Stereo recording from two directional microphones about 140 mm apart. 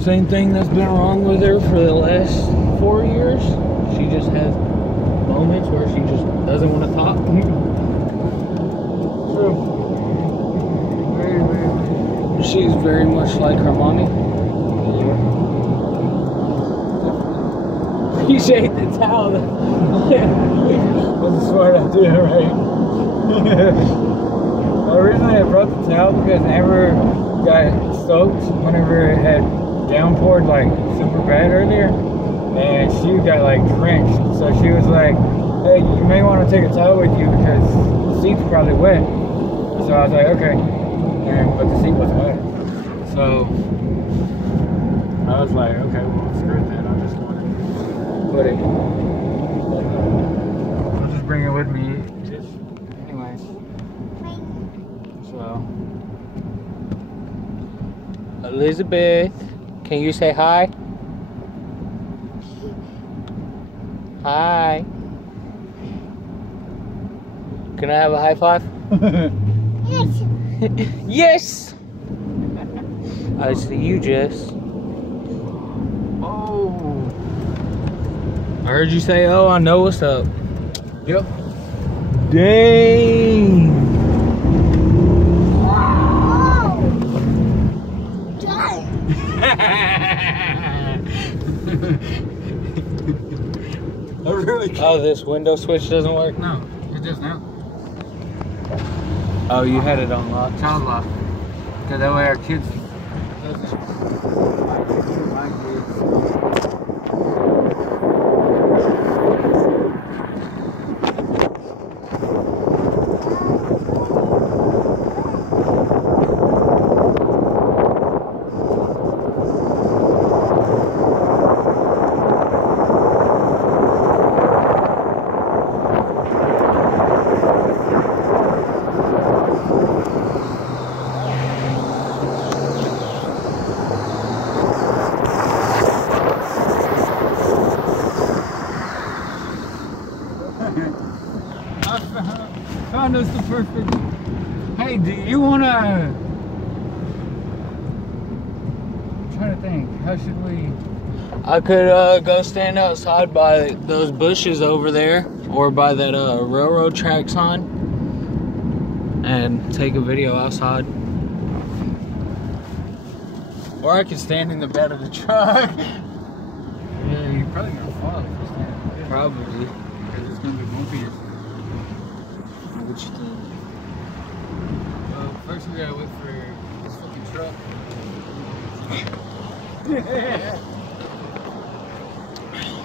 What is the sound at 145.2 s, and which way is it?
Speech, 35° left (ahead or behind).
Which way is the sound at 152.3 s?
50° left (ahead or behind).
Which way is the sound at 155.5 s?
35° left (ahead or behind).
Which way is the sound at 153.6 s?
75° left (ahead or behind).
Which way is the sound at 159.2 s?
35° left (ahead or behind).